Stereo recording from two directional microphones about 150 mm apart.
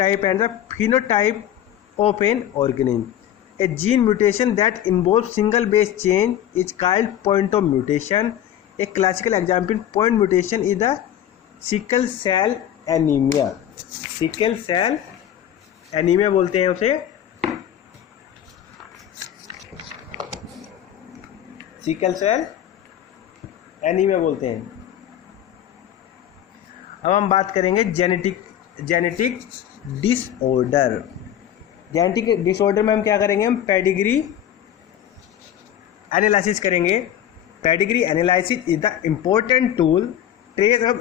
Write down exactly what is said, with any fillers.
type and the phenotype of an organism. A gene mutation that involves single base change is called point of mutation. A classical example point mutation is the sickle cell anemia. sickle cell anemia बोलते हैं उसे. sickle cell anemia बोलते हैं. अब हम बात करेंगे genetic genetic disorder. Genetic disorder में हम क्या करेंगे, हम पेडिग्री एनालिसिस करेंगे. Pedigree analysis is the important tool trace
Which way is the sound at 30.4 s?
35° left (ahead or behind).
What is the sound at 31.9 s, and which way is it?
Speech, 25° left (ahead or behind).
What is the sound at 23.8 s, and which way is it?
A man's voice, 55° left (ahead or behind).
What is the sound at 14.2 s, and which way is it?
Speech, 35° left (ahead or behind).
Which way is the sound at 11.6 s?
45° left (ahead or behind).